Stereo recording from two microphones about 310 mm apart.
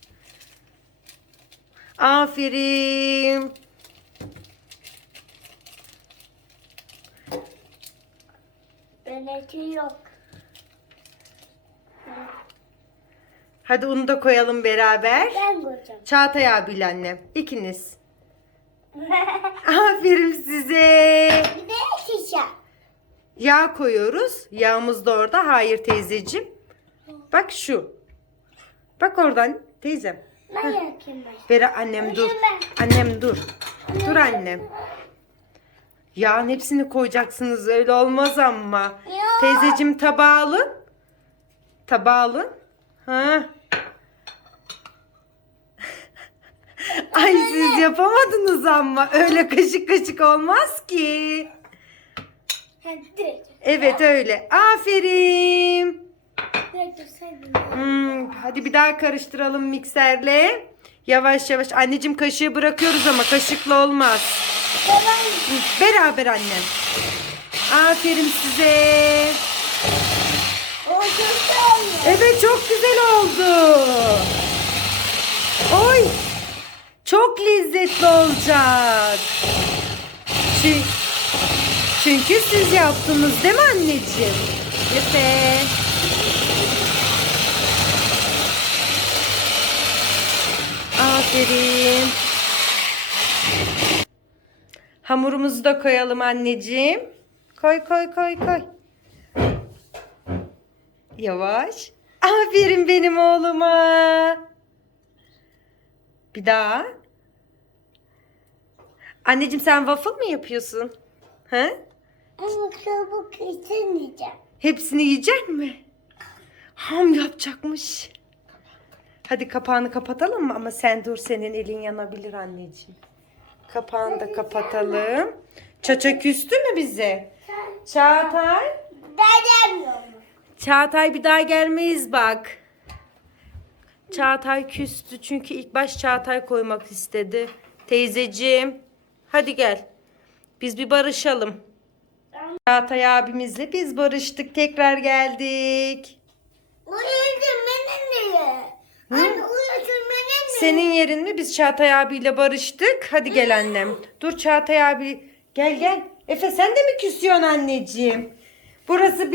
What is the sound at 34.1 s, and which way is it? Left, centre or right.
A woman's voice, left.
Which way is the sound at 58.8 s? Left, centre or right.
Centre.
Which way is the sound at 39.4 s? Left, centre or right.
Centre.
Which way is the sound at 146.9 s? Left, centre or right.
Centre.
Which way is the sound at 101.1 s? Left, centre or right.
Centre.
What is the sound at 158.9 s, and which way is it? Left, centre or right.
Speech, centre.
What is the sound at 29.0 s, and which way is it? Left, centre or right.
A woman's voice, centre.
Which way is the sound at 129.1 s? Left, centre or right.
Right.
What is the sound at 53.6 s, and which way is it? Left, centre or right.
A woman's voice, centre.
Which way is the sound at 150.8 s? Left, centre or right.
Centre.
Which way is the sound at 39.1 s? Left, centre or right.
Centre.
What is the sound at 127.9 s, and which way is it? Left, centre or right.
Female singing, left.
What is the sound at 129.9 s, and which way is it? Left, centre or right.
A child's voice, centre.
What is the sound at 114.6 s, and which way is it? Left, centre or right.
Speech, centre.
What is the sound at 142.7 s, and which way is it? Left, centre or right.
Speech, centre.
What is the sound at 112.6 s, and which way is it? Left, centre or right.
A child's voice, centre.